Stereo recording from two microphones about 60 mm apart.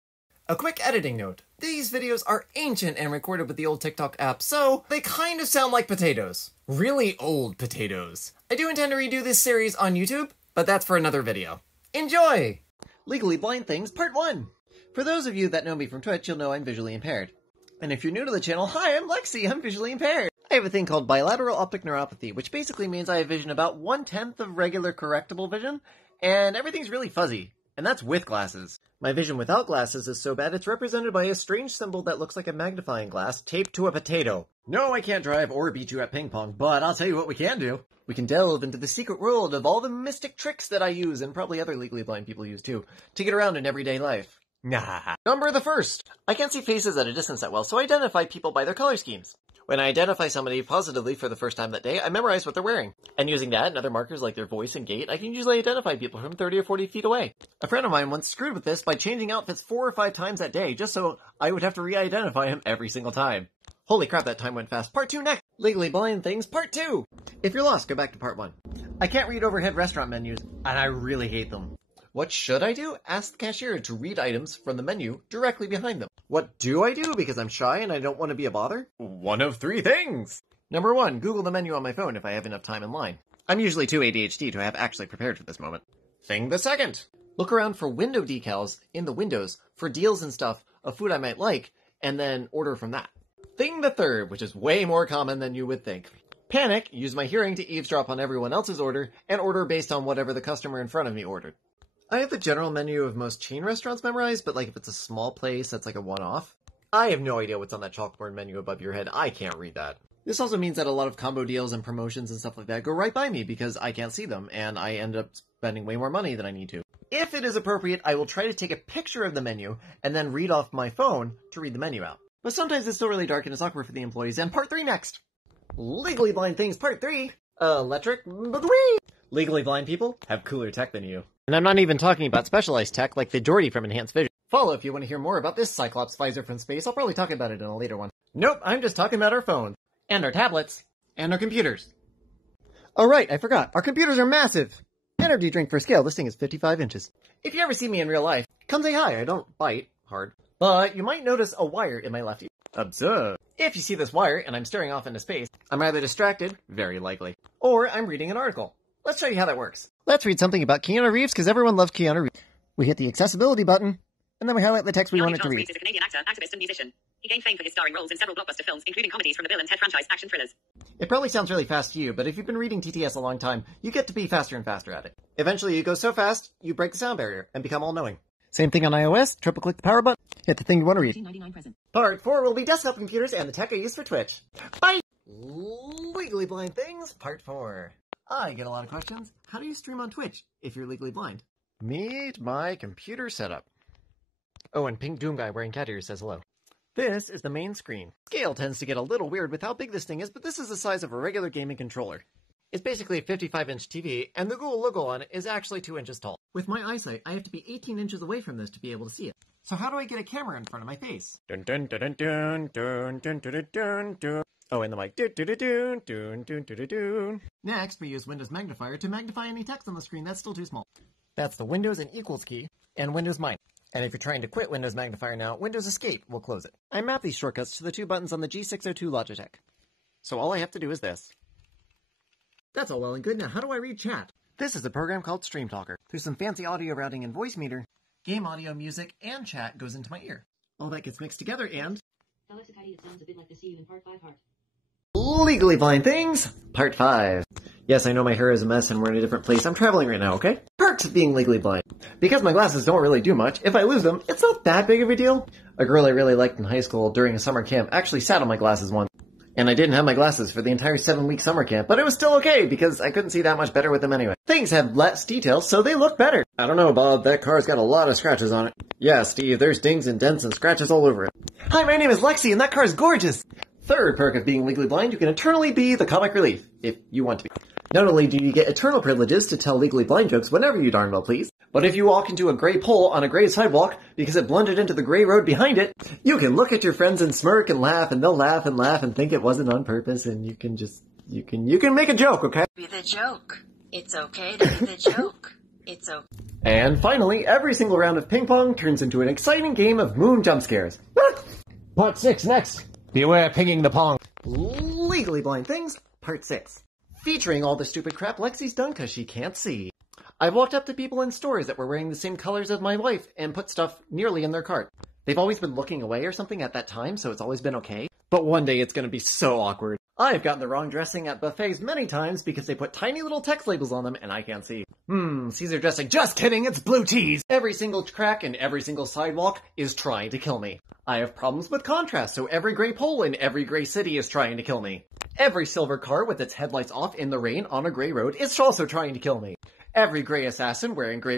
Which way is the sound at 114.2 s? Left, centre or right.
Right.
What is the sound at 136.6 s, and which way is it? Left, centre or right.
Speech, right.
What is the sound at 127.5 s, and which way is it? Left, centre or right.
Speech, right.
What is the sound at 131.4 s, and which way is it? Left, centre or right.
Speech, centre.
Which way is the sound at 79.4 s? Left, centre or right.
Right.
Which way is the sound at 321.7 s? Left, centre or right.
Right.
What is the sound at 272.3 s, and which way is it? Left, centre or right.
Speech, centre.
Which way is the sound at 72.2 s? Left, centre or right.
Centre.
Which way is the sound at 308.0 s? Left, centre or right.
Centre.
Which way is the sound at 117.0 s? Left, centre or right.
Right.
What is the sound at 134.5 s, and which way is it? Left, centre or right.
Speech, right.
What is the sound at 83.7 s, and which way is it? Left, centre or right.
Speech, centre.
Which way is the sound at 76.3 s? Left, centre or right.
Right.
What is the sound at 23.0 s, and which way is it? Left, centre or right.
Speech, right.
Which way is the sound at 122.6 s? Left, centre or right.
Right.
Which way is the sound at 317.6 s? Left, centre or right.
Centre.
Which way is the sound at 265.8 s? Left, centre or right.
Right.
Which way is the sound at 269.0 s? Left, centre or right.
Right.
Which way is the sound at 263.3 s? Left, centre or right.
Centre.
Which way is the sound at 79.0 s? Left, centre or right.
Centre.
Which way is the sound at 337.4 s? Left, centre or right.
Centre.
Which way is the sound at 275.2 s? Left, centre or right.
Centre.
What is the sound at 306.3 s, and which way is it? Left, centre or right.
Speech, right.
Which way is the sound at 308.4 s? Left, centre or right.
Right.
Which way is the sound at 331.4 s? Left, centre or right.
Right.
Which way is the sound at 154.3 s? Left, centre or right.
Right.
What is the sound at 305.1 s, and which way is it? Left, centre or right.
Speech, right.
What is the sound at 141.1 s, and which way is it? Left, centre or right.
Speech, centre.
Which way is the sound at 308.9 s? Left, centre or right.
Centre.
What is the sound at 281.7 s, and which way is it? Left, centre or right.
Speech, centre.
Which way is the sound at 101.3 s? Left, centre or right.
Centre.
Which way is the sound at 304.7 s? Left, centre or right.
Right.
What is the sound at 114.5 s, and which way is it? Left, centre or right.
Speech, centre.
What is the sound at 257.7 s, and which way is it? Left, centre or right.
Speech, right.